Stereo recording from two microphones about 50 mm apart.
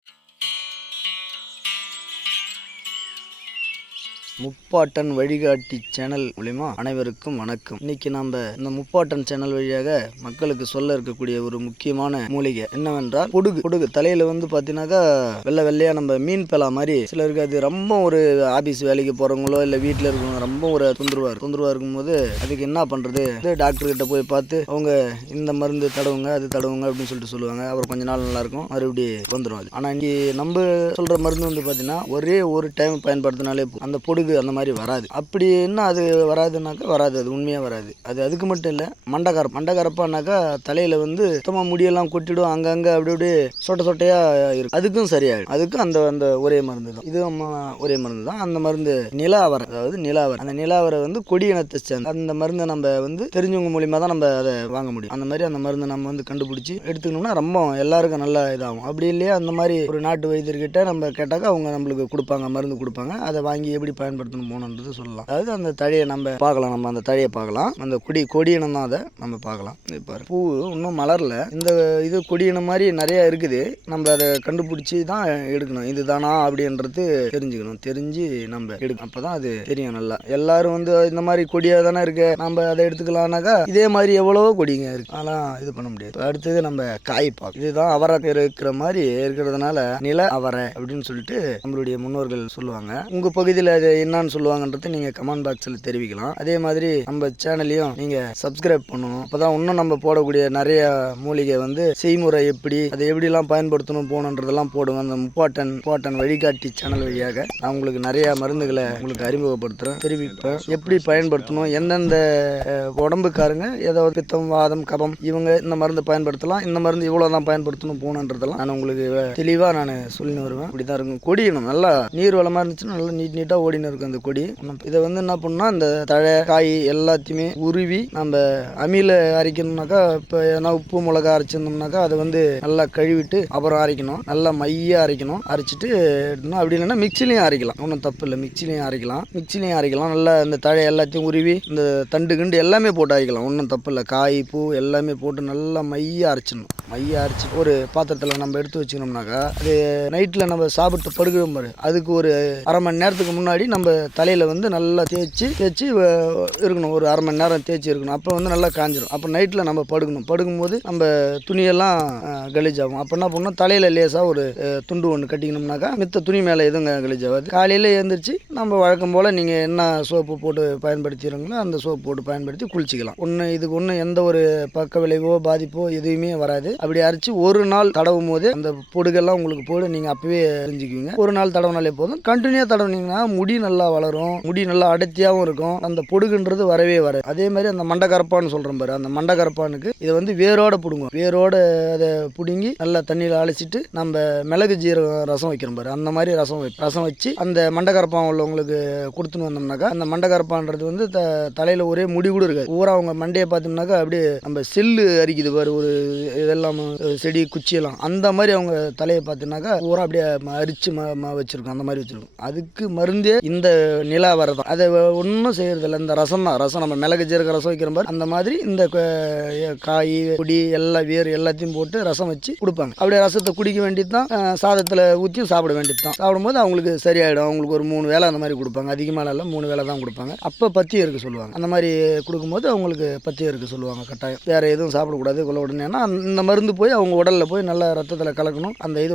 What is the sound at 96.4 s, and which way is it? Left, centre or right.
Speech, left.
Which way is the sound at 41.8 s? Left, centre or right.
Centre.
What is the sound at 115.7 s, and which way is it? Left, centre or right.
Speech, centre.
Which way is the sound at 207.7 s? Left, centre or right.
Centre.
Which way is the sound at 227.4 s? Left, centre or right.
Left.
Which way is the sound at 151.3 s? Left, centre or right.
Centre.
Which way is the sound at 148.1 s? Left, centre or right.
Centre.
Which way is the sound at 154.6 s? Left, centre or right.
Left.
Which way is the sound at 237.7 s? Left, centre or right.
Left.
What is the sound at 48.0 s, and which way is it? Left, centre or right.
Speech, centre.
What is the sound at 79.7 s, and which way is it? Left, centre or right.
Speech, centre.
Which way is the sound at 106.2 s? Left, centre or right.
Left.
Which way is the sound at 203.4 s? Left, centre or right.
Left.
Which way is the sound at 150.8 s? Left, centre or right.
Centre.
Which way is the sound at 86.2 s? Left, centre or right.
Left.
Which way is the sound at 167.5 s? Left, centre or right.
Left.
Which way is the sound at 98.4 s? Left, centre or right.
Left.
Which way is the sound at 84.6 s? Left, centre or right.
Left.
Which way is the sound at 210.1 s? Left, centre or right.
Left.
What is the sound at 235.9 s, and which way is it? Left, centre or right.
Speech, left.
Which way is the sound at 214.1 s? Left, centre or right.
Centre.